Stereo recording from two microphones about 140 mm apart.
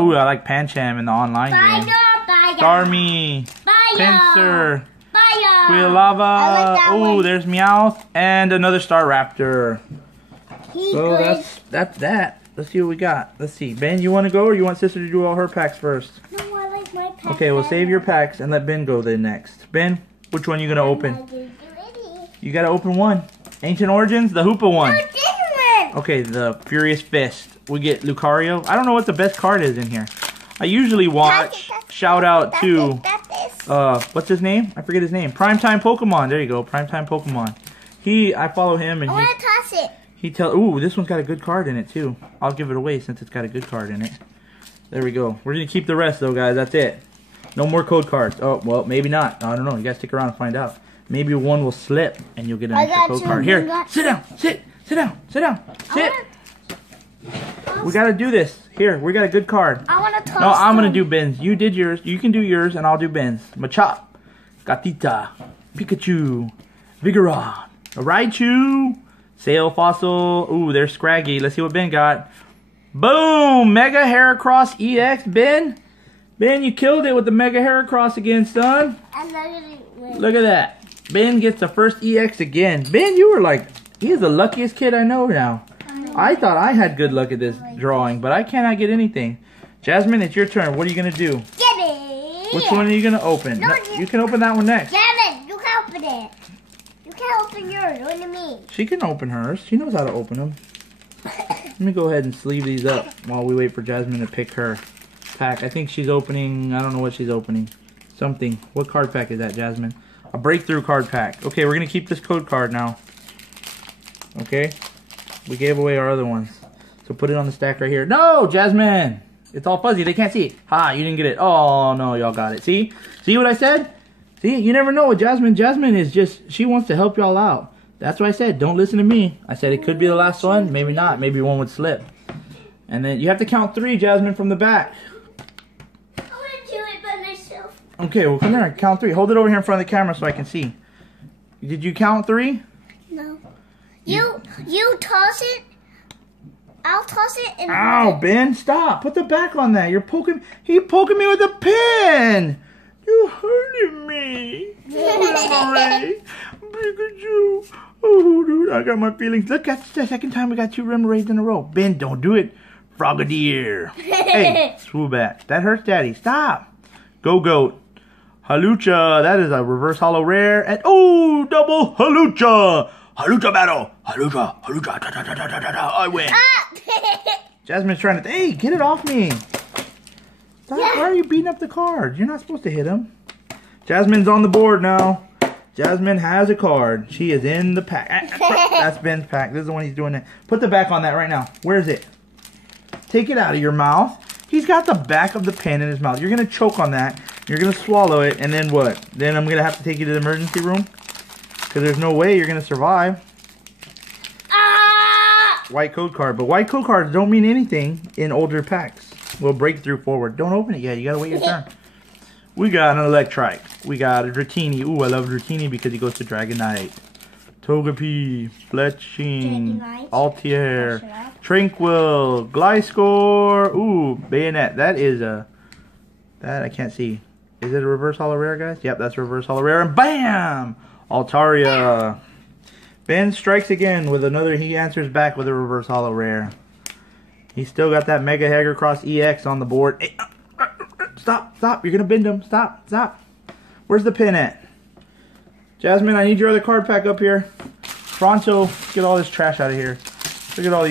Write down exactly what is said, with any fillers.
Ooh, I like Pancham in the online Fire, game. Fire. Starmie. Fire. Pinsir. Fire. Quilava. Like Ooh, one. There's Meowth and another Staraptor. He's so good. that's that's that. Let's see what we got. Let's see. Ben, you want to go or you want Sister to do all her packs first? No, I like my packs. Okay, we'll save your packs and let Ben go then next. Ben, which one are you gonna open? You gotta open one. Ancient Origins, the Hoopa one. No, this one. Okay, the Furious Fist. We get Lucario. I don't know what the best card is in here. I usually watch, that's it, that's shout out that's to, it, that's uh, what's his name? I forget his name. Primetime Pokemon. There you go, Primetime Pokemon. He, I follow him and I he. I want to toss it. He tell. Ooh, this one's got a good card in it too. I'll give it away since it's got a good card in it. There we go. We're gonna keep the rest though, guys. That's it. No more code cards. Oh well, maybe not. I don't know. You guys stick around and find out. Maybe one will slip and you'll get an extra code card. Here, sit down. Sit. Sit down. Sit down. Sit. We gotta do this. Here, we got a good card. I wanna toss No, I'm them. gonna do Ben's. You did yours. You can do yours, and I'll do Ben's. Machop, Gatita, Pikachu, Vigoroth, a Raichu, Sail Fossil. Ooh, there's Scraggy. Let's see what Ben got. Boom! Mega Heracross E X. Ben, Ben, you killed it with the Mega Heracross again, son. Look at that. Ben gets the first E X again. Ben, you were like, he's the luckiest kid I know now. I thought I had good luck at this drawing, but I cannot get anything. Jasmine, it's your turn. What are you going to do? Get it. Which one are you going to open? No, no, you can open that one next. Jasmine, you can open it. You can't open yours. What do you mean? She can open hers. She knows how to open them. Let me go ahead and sleeve these up while we wait for Jasmine to pick her pack. I think she's opening, I don't know what she's opening. Something. What card pack is that, Jasmine? A breakthrough card pack. Okay, we're going to keep this code card now. Okay. We gave away our other ones. So put it on the stack right here. No, Jasmine! It's all fuzzy. They can't see it. Ha, you didn't get it. Oh, no, y'all got it. See? See what I said? See? You never know with Jasmine. Jasmine is just, she wants to help y'all out. That's what I said. Don't listen to me. I said it could be the last one. Maybe not. Maybe one would slip. And then you have to count three, Jasmine, from the back. I want to do it by myself. Okay, well, come here. Count three. Hold it over here in front of the camera so I can see. Did you count three? No. You you toss it. I'll toss it. And Ow, Ben! Stop! Put the back on that. You're poking. He poking me with a pin. You hurting me. Pikachu. Oh, dude, I got my feelings. Look, that's the second time we got two Remoraids in a row. Ben, don't do it. Frogadier. Hey, Swoobat. That hurts, Daddy. Stop. Go-Goat. Halucha. That is a reverse holo rare. And oh, double Halucha. Halucha battle! Halucha! Halucha! Da, da, da, da, da, da. I win! Ah. Jasmine's trying to... Hey, get it off me! Stop. Yeah. Why are you beating up the card? You're not supposed to hit him. Jasmine's on the board now. Jasmine has a card. She is in the pack. That's Ben's pack. This is the one he's doing it. Put the back on that right now. Where is it? Take it out of your mouth. He's got the back of the pen in his mouth. You're going to choke on that. You're going to swallow it. And then what? Then I'm going to have to take you to the emergency room? Because there's no way you're going to survive. Ah! White code card. But white code cards don't mean anything in older packs. We'll break through forward. Don't open it yet. You got to wait your turn. We got an Electrike. We got a Dratini. Ooh, I love Dratini because he goes to Dragonite. Togepi. Fletching. Altier. Tranquil. Gliscor. Ooh, Bayonet. That is a... That I can't see. Is it a reverse holo rare, guys? Yep, that's a reverse holo rare. And bam! Altaria. Ben strikes again with another. He answers back with a reverse holo rare. He's still got that Mega Heracross E X on the board. Hey, uh, uh, uh, stop, stop. You're going to bend him. Stop, stop. Where's the pin at? Jasmine, I need your other card pack up here. Pronto, get all this trash out of here. Look at all these.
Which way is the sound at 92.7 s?
5° right (ahead or behind).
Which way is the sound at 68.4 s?
10° left (ahead or behind).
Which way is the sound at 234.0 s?
35° right (ahead or behind).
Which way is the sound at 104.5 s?
20° right (ahead or behind).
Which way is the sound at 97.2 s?
90° left.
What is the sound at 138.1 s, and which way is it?
Speech, 30° right (ahead or behind).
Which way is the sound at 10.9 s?
25° left (ahead or behind).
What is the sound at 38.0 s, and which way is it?
Speech, 20° left (ahead or behind).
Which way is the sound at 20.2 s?
Centre (ahead or behind).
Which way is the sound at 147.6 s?
10° left (ahead or behind).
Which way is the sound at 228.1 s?
5° left (ahead or behind).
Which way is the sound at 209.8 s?
15° right (ahead or behind).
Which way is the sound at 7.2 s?
5° left (ahead or behind).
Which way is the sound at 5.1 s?
90° left.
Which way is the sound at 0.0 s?
5° left (ahead or behind).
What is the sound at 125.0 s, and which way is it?
A man's voice, 35° right (ahead or behind).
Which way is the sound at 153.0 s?
35° left (ahead or behind).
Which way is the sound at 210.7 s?
5° right (ahead or behind).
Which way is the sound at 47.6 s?
30° left (ahead or behind).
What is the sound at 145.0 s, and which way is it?
A child's voice, 90° right.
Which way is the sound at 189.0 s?
10° left (ahead or behind).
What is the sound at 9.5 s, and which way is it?
A child's voice, 25° left (ahead or behind).